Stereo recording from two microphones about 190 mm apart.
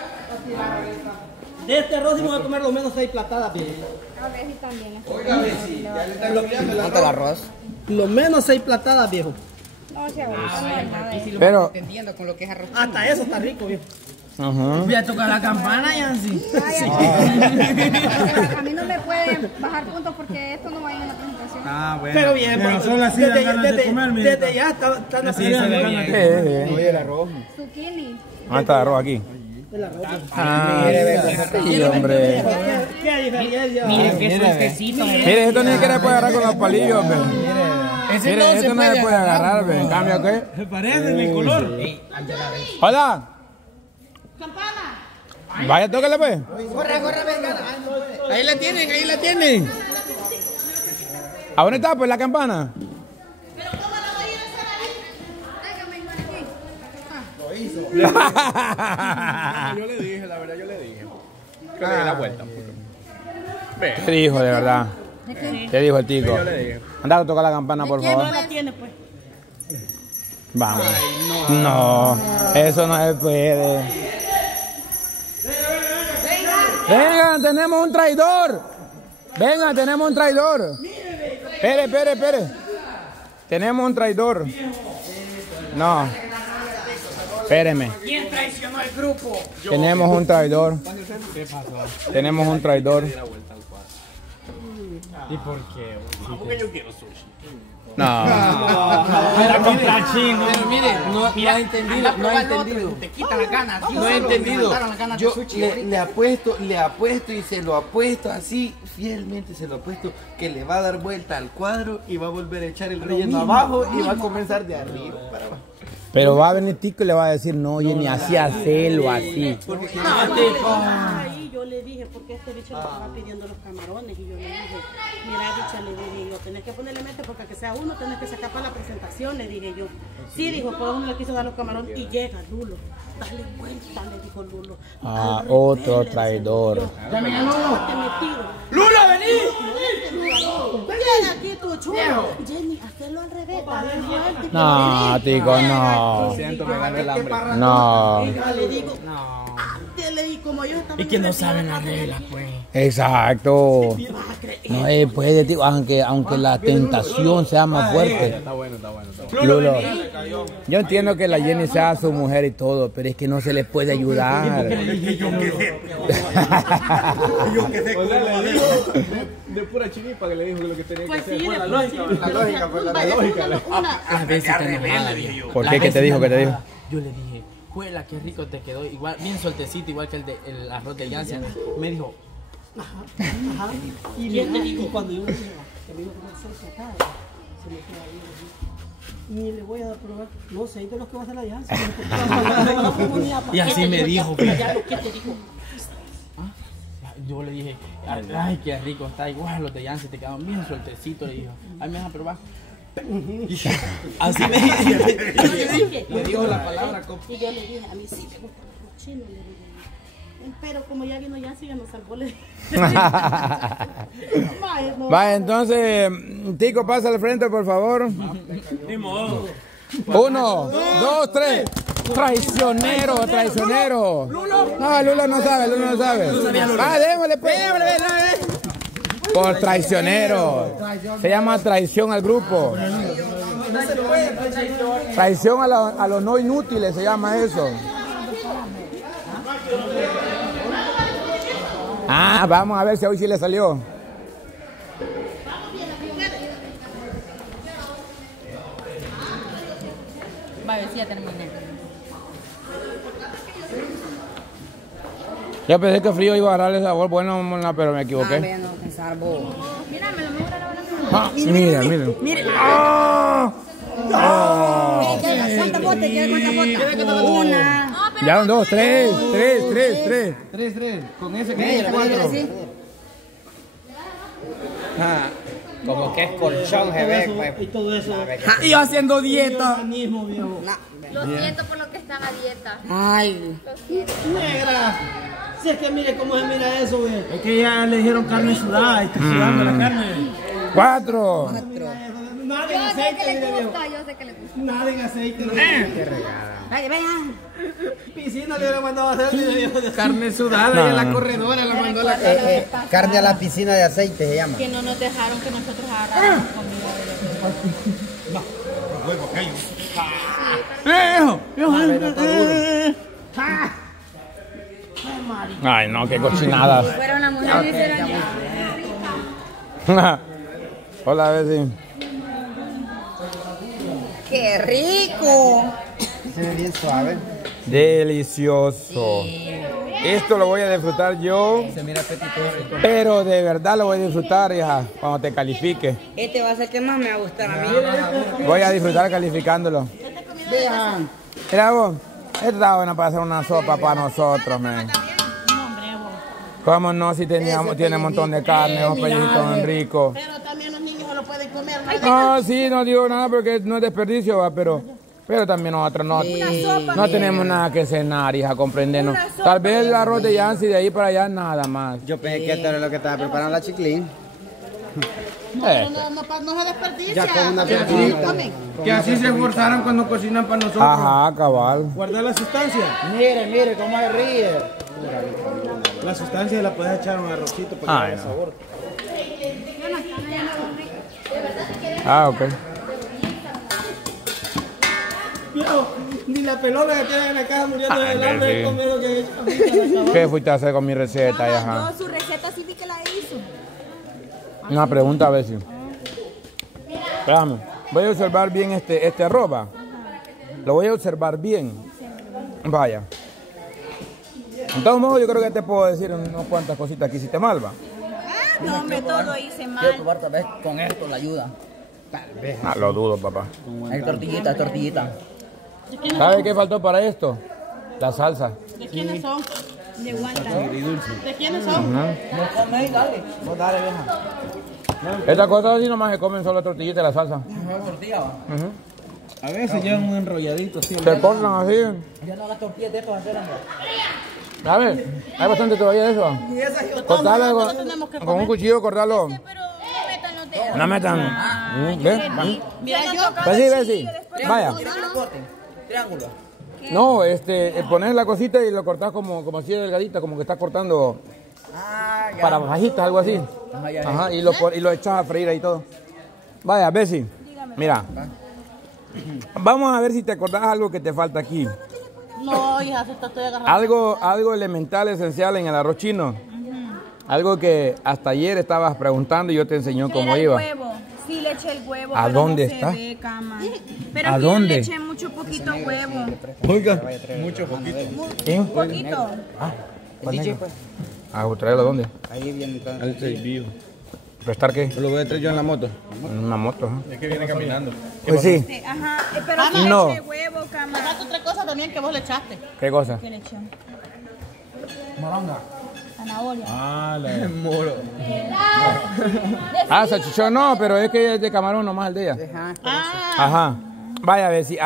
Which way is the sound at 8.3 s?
60° left (ahead or behind).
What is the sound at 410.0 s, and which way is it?
Speech, 45° right (ahead or behind).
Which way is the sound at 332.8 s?
5° right (ahead or behind).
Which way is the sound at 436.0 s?
30° right (ahead or behind).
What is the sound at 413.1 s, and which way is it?
Speech, 15° right (ahead or behind).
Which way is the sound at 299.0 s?
20° left (ahead or behind).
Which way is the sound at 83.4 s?
Centre (ahead or behind).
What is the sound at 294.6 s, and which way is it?
A man's voice, 55° right (ahead or behind).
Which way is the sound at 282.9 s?
45° right (ahead or behind).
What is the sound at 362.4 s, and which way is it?
A man's voice, 55° left (ahead or behind).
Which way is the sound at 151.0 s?
80° left.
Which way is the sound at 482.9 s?
55° left (ahead or behind).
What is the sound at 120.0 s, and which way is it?
Speech, 60° left (ahead or behind).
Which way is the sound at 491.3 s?
20° right (ahead or behind).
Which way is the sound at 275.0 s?
35° right (ahead or behind).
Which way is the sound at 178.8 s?
20° left (ahead or behind).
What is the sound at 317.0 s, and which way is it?
A man's voice, 60° right (ahead or behind).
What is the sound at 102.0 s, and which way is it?
Speech, 5° left (ahead or behind).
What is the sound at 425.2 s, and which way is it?
A man's voice, 20° right (ahead or behind).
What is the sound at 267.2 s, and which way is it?
Speech, 40° right (ahead or behind).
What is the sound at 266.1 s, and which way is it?
A man's voice, 50° right (ahead or behind).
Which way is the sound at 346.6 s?
10° right (ahead or behind).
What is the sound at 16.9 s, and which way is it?
Speech, 45° right (ahead or behind).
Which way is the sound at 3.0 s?
45° left (ahead or behind).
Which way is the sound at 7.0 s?
45° left (ahead or behind).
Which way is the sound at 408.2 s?
15° right (ahead or behind).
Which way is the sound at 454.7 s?
10° right (ahead or behind).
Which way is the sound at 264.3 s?
5° right (ahead or behind).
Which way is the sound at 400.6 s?
10° right (ahead or behind).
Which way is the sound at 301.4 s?
45° right (ahead or behind).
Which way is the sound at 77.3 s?
15° right (ahead or behind).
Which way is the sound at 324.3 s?
55° right (ahead or behind).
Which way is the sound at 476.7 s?
40° left (ahead or behind).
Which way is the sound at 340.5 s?
30° right (ahead or behind).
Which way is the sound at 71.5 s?
Centre (ahead or behind).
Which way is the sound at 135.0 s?
25° right (ahead or behind).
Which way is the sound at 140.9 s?
15° left (ahead or behind).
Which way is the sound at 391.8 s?
25° left (ahead or behind).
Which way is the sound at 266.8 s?
25° right (ahead or behind).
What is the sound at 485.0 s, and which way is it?
A man's voice, 60° left (ahead or behind).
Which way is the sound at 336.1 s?
45° right (ahead or behind).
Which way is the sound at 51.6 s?
Centre (ahead or behind).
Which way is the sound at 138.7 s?
70° left (ahead or behind).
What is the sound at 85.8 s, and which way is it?
Jingle bell, centre (ahead or behind).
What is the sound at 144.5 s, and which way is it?
A man's voice, 25° right (ahead or behind).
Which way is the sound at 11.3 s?
20° right (ahead or behind).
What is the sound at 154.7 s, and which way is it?
A man's voice, 25° right (ahead or behind).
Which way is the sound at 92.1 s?
10° right (ahead or behind).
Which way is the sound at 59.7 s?
40° right (ahead or behind).